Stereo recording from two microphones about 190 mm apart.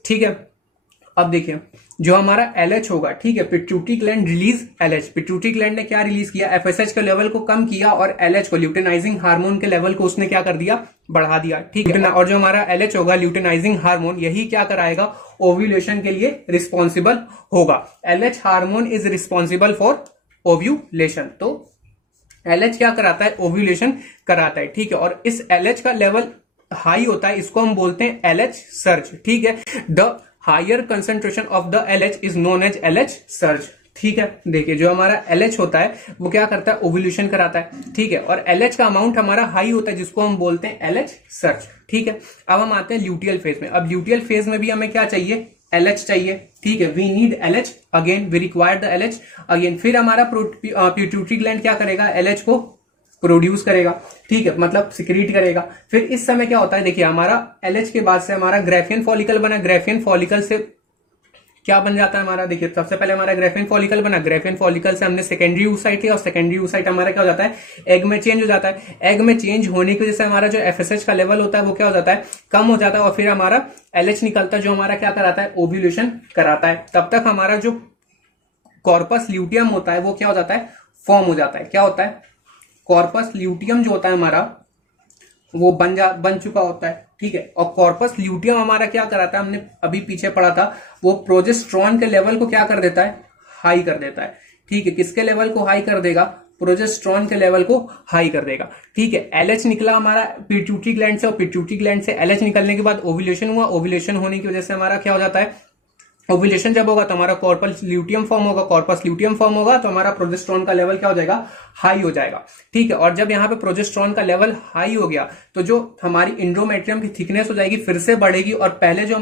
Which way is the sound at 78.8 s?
50° left (ahead or behind).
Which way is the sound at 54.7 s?
55° left (ahead or behind).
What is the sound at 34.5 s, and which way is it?
Speech, 50° left (ahead or behind).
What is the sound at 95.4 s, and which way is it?
Speech, 50° left (ahead or behind).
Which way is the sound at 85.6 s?
55° left (ahead or behind).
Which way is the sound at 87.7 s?
50° left (ahead or behind).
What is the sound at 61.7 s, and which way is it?
A man's voice, 45° left (ahead or behind).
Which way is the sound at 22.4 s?
55° left (ahead or behind).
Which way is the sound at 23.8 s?
50° left (ahead or behind).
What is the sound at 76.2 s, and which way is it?
Speech, 55° left (ahead or behind).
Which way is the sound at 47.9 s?
50° left (ahead or behind).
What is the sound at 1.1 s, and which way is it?
Speech, 55° left (ahead or behind).